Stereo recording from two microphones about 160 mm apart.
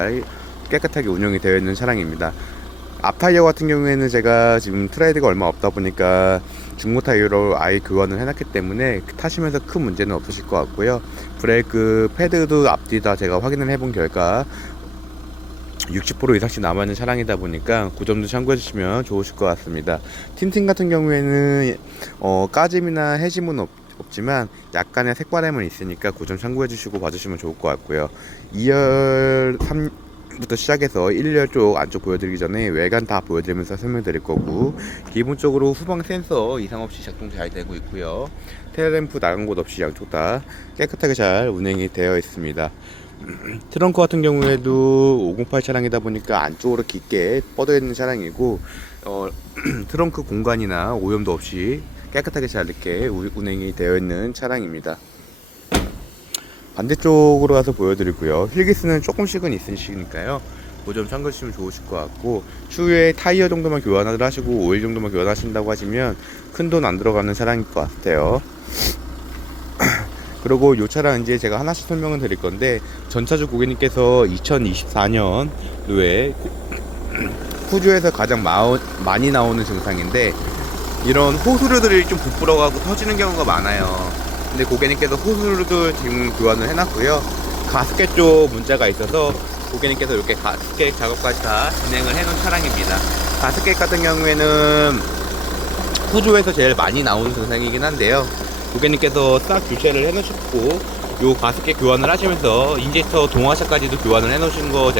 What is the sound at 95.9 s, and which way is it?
Speech, 30° right (ahead or behind).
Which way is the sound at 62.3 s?
5° right (ahead or behind).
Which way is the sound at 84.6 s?
20° right (ahead or behind).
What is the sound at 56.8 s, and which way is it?
Speech, 25° right (ahead or behind).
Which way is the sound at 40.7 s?
30° right (ahead or behind).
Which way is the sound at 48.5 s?
Centre (ahead or behind).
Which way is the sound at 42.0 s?
30° right (ahead or behind).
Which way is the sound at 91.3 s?
10° right (ahead or behind).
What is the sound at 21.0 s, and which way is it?
Speech, 25° right (ahead or behind).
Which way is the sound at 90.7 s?
40° right (ahead or behind).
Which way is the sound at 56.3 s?
35° right (ahead or behind).